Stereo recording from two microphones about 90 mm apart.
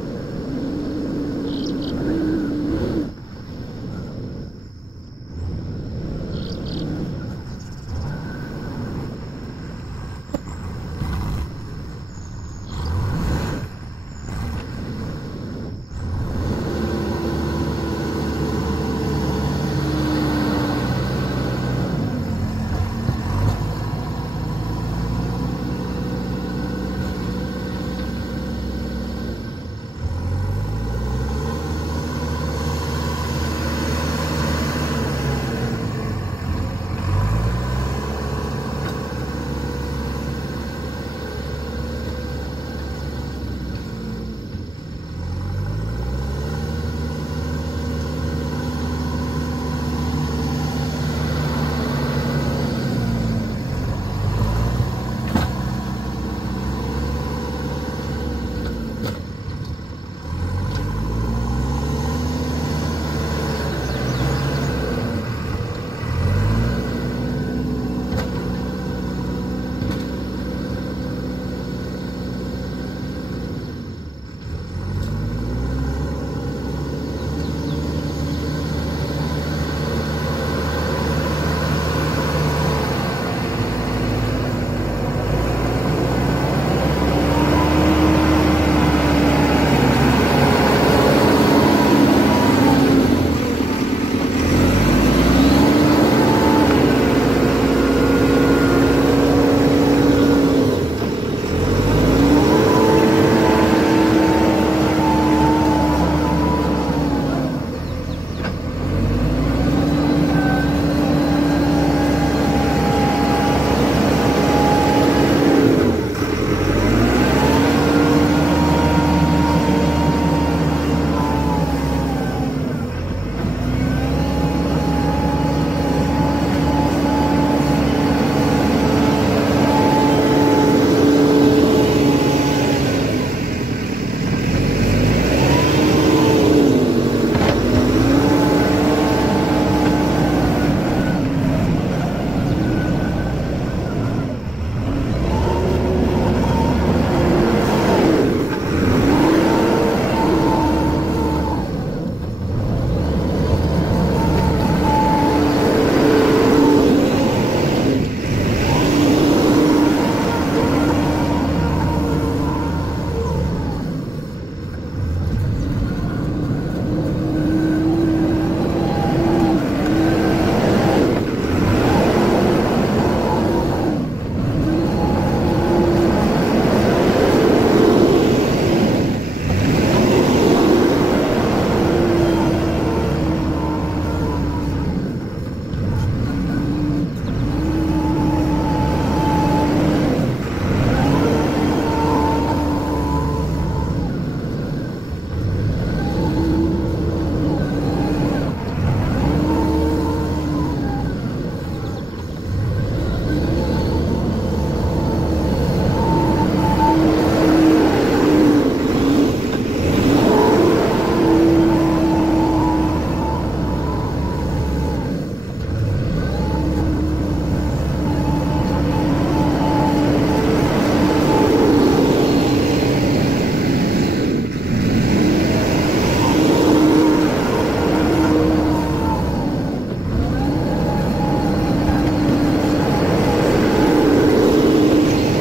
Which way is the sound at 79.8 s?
50° left (ahead or behind).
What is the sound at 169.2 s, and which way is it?
Vehicle, 15° left (ahead or behind).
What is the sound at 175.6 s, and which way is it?
Vehicle, 15° left (ahead or behind).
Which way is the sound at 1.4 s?
30° left (ahead or behind).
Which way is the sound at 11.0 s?
40° left (ahead or behind).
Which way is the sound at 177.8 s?
50° right (ahead or behind).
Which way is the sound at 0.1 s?
40° left (ahead or behind).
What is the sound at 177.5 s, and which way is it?
Vehicle, 30° right (ahead or behind).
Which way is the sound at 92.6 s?
75° left (ahead or behind).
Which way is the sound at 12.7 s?
40° left (ahead or behind).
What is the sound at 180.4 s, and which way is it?
Vehicle, 75° right (ahead or behind).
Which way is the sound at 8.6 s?
35° left (ahead or behind).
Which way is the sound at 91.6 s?
55° left (ahead or behind).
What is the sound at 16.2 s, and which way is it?
Vehicle, 45° left (ahead or behind).